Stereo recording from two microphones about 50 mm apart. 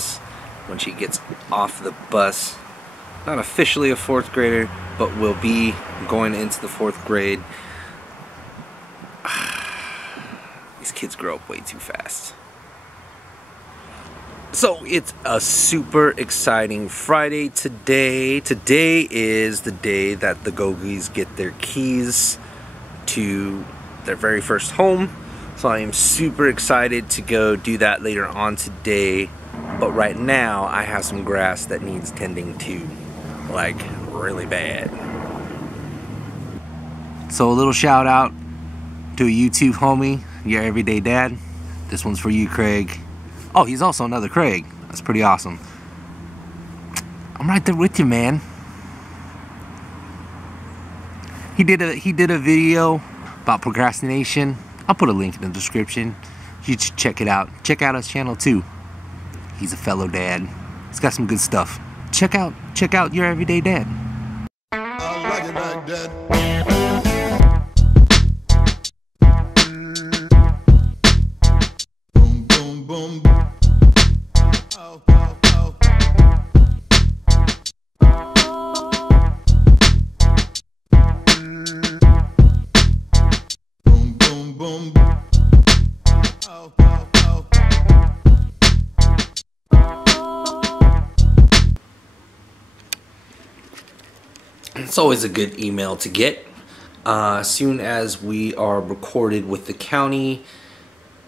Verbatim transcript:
when she gets off the bus. Not officially a fourth grader, but will be going into the fourth grade. These kids grow up way too fast. So it's a super exciting Friday today. Today is the day that the Gogies get their keys to their very first home. So I am super excited to go do that later on today. But right now I have some grass that needs tending to, like really bad. So a little shout out to a YouTube homie, your everyday dad. This one's for you, Craig. Oh, he's also another Craig. That's pretty awesome. I'm right there with you, man. He did a he did a video about procrastination. I'll put a link in the description. You should check it out. Check out his channel too. He's a fellow dad. He's got some good stuff. Check out check out your everyday dad. I like it like that. It's always a good email to get. Uh, as soon as we are recorded with the county,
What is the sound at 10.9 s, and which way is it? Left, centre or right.
Speech, centre.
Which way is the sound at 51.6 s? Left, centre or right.
Centre.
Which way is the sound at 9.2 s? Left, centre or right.
Centre.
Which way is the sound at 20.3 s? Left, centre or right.
Centre.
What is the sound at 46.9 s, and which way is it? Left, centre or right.
Speech, centre.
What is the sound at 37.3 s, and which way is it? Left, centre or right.
Speech, centre.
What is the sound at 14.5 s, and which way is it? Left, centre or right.
Speech, centre.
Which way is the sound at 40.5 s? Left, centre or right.
Centre.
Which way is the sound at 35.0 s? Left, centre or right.
Centre.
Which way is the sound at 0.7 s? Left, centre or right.
Centre.